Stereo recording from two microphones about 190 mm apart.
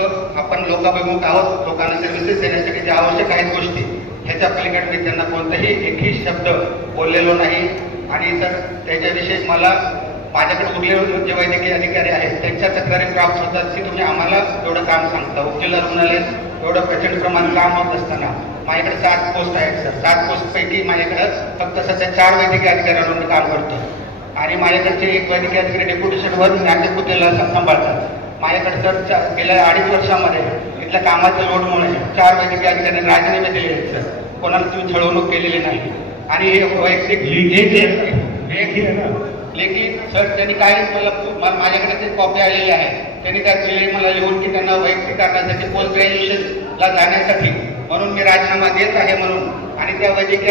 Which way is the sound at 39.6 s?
30° right (ahead or behind).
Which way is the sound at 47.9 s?
45° right (ahead or behind).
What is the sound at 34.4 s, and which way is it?
A man's voice, 35° right (ahead or behind).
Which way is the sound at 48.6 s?
65° right (ahead or behind).